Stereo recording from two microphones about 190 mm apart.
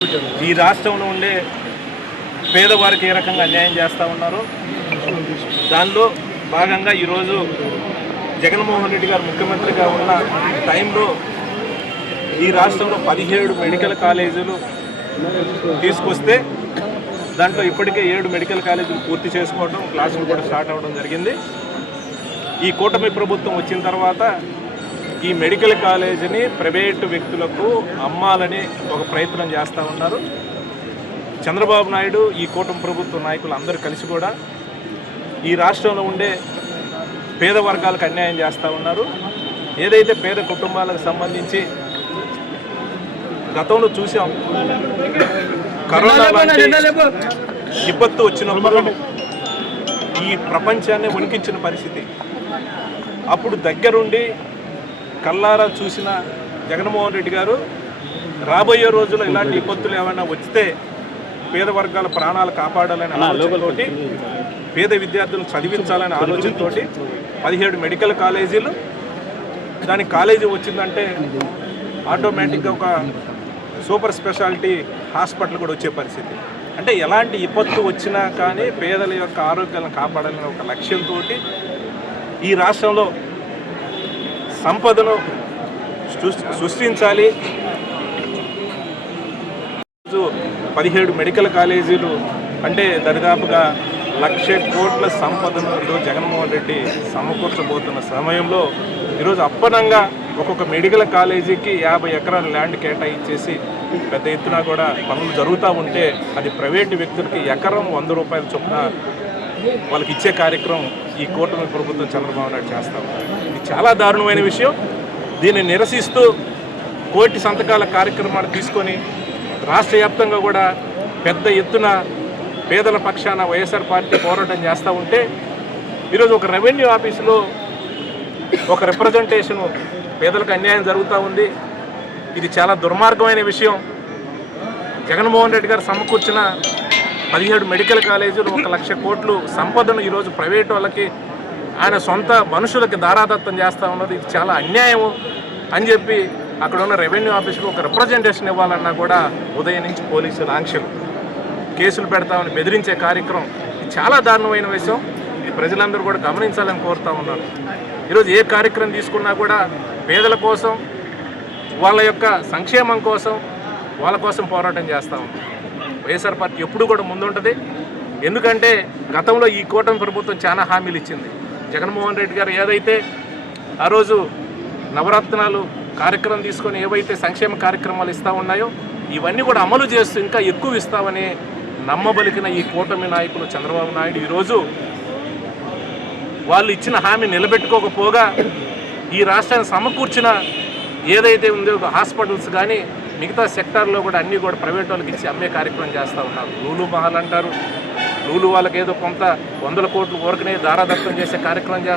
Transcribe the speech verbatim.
ఈ రాష్ట్రంలో ఉండే పేదవారికి ఏ రకంగా అన్యాయం చేస్తూ ఉన్నారో దానిలో భాగంగా ఈరోజు జగన్మోహన్ రెడ్డి గారు ముఖ్యమంత్రిగా ఉన్న టైంలో ఈ రాష్ట్రంలో పదిహేడు మెడికల్ కాలేజీలు తీసుకొస్తే దాంట్లో ఇప్పటికే ఏడు మెడికల్ కాలేజీలు పూర్తి చేసుకోవడం, క్లాసులు కూడా స్టార్ట్ అవ్వడం జరిగింది. ఈ కూటమి ప్రభుత్వం వచ్చిన తర్వాత ఈ మెడికల్ కాలేజీని ప్రైవేటు వ్యక్తులకు అమ్మాలని ఒక ప్రయత్నం చేస్తూ ఉన్నారు. చంద్రబాబు నాయుడు ఈ కూటమి ప్రభుత్వ నాయకులు అందరూ కలిసి కూడా ఈ రాష్ట్రంలో ఉండే పేద వర్గాలకు అన్యాయం చేస్తూ ఉన్నారు. ఏదైతే పేద కుటుంబాలకు సంబంధించి గతంలో చూసాం, కరోనా విపత్తు వచ్చినప్పుడు ఈ ప్రపంచాన్ని వణికించిన పరిస్థితి. అప్పుడు దగ్గరుండి కల్లారా చూసిన జగన్మోహన్ రెడ్డి గారు రాబోయే రోజుల్లో ఇలాంటి విపత్తులు ఏమైనా వస్తే పేద వర్గాల ప్రాణాలు కాపాడాలనే ఆలోచనతోటి, పేద విద్యార్థులను చదివించాలనే ఆలోచనతోటి పదిహేడు మెడికల్ కాలేజీలు, దానికి కాలేజీ వచ్చిందంటే ఆటోమేటిక్గా ఒక సూపర్ స్పెషాలిటీ హాస్పిటల్ కూడా వచ్చే పరిస్థితి. అంటే ఎలాంటి విపత్తు వచ్చినా కానీ పేదల యొక్క ఆరోగ్యాలను కాపాడాలనే ఒక లక్ష్యంతో ఈ రాష్ట్రంలో సంపదను సృష్టించాలి. పదిహేడు మెడికల్ కాలేజీలు అంటే దరిదాపుగా లక్ష కోట్ల సంపదను ఈరోజు జగన్మోహన్ రెడ్డి సమకూర్చబోతున్న సమయంలో ఈరోజు అప్పనంగా ఒక్కొక్క మెడికల్ కాలేజీకి యాభై ఎకరాల ల్యాండ్ కేటాయించేసి పెద్ద ఎత్తున కూడా పనులు జరుగుతూ ఉంటే అది ప్రైవేటు వ్యక్తులకి ఎకరం వంద రూపాయల చొప్పున వాళ్ళకి ఇచ్చే కార్యక్రమం ఈ కూటమి ప్రభుత్వం చంద్రబాబు నాయుడు చేస్తాం. ఇది చాలా దారుణమైన విషయం. దీన్ని నిరసిస్తూ కోటి సంతకాల కార్యక్రమాలు తీసుకొని రాష్ట్ర వ్యాప్తంగా కూడా పెద్ద ఎత్తున పేదల పక్షాన వైఎస్ఆర్ పార్టీ పోరాటం చేస్తూ ఉంటే ఈరోజు ఒక రెవెన్యూ ఆఫీసులో ఒక రిప్రజెంటేషను పేదలకు అన్యాయం జరుగుతూ ఉంది. ఇది చాలా దుర్మార్గమైన విషయం. జగన్మోహన్ రెడ్డి గారు సమకూర్చిన పదిహేడు మెడికల్ కాలేజీలు ఒక లక్ష కోట్లు సంపదను ఈరోజు ప్రైవేటు వాళ్ళకి, ఆయన సొంత మనుషులకి దారాదత్తం చేస్తూ ఉన్నది. ఇది చాలా అన్యాయం అని చెప్పి అక్కడ ఉన్న రెవెన్యూ ఆఫీసులో ఒక రిప్రజెంటేషన్ ఇవ్వాలన్నా కూడా ఉదయం నుంచి పోలీసులు ఆంక్షలు, కేసులు పెడతామని బెదిరించే కార్యక్రమం. ఇది చాలా దారుణమైన విషయం. ఇది ప్రజలందరూ కూడా గమనించాలని కోరుతూ ఉన్నాను. ఈరోజు ఏ కార్యక్రమం తీసుకున్నా కూడా పేదల కోసం, వాళ్ళ యొక్క సంక్షేమం కోసం, వాళ్ళ కోసం పోరాటం చేస్తూ ఉన్నాం. వైఎస్ఆర్ పార్టీ ఎప్పుడు కూడా ముందుంటుంది. ఎందుకంటే గతంలో ఈ కూటమి ప్రభుత్వం చాలా హామీలు ఇచ్చింది. జగన్మోహన్ రెడ్డి గారు ఏదైతే ఆ రోజు నవరత్నాలు కార్యక్రమం తీసుకొని ఏవైతే సంక్షేమ కార్యక్రమాలు ఇస్తూ ఉన్నాయో ఇవన్నీ కూడా అమలు చేస్తూ ఇంకా ఎక్కువ ఇస్తామని నమ్మబలికిన ఈ కూటమి నాయకులు చంద్రబాబు నాయుడు ఈరోజు వాళ్ళు ఇచ్చిన హామీ నిలబెట్టుకోకపోగా ఈ రాష్ట్రాన్ని సమకూర్చిన ఏదైతే ఉందో హాస్పిటల్స్ కానీ మిగతా సెక్టార్లో కూడా అన్నీ కూడా ప్రైవేట్ వాళ్ళకి ఇచ్చి అమ్మే కార్యక్రమం చేస్తూ ఉన్నారు. లూలు మహల్ అంటారు. లూలు వాళ్ళకి ఏదో కొంత వందల కోట్లు ఊరకనే దారాదత్తం చేసే కార్యక్రమం చేస్తారు.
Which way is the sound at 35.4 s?
Centre (ahead or behind).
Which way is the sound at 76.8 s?
Centre (ahead or behind).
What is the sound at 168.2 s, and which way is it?
A man's voice, 15° left (ahead or behind).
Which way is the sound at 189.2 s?
Centre (ahead or behind).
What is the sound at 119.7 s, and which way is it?
Speech, 5° left (ahead or behind).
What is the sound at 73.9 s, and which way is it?
Speech, centre (ahead or behind).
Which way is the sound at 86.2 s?
Centre (ahead or behind).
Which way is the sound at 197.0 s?
Centre (ahead or behind).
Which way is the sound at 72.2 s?
Centre (ahead or behind).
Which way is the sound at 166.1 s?
Centre (ahead or behind).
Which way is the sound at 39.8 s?
Centre (ahead or behind).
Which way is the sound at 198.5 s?
Centre (ahead or behind).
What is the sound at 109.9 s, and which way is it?
Speech, centre (ahead or behind).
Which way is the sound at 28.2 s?
5° left (ahead or behind).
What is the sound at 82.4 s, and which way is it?
Speech, 5° right (ahead or behind).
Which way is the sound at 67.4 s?
Centre (ahead or behind).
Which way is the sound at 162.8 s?
5° left (ahead or behind).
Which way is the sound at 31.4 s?
Centre (ahead or behind).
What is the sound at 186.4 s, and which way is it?
Speech, 5° left (ahead or behind).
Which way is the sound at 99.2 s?
5° left (ahead or behind).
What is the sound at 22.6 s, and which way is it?
Speech, centre (ahead or behind).